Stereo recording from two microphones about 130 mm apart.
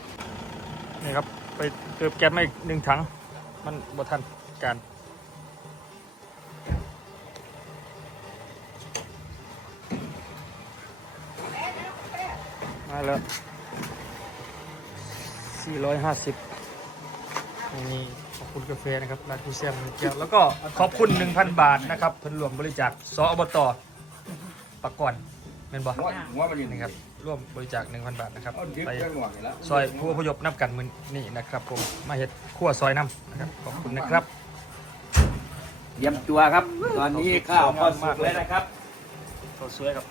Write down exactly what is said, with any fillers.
นี่ครับไปเติมแก๊สมาอีกหนึ่งถังมันบ่ทันการมาแล้วสี่ร้อยห้าสิบนี่ขอบคุณกาแฟนะครับร้านพี่แซมแก้วแล้วก็ขอบคุณ หนึ่งพัน บาทนะครับเพิ่นรวมบริจาคสอบต.ปากก่อนแม่นบ่ว่ามันนี่ครับร่วมบริจาค หนึ่งพัน บาทนะครับไปซอยผู้อพยพนับกันมื้อนี้นะครับผมมาเฮ็ดคั่วซอยน้ำนะครับขอบคุณนะครับเตรียมตัวครับตอนนี้ข้าวพร้อมมากเลยนะครับข้าวสวยครับ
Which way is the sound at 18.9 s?
25° left (ahead or behind).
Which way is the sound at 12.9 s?
10° left (ahead or behind).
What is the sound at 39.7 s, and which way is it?
Speech, 10° left (ahead or behind).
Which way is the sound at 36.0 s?
10° left (ahead or behind).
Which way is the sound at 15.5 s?
15° left (ahead or behind).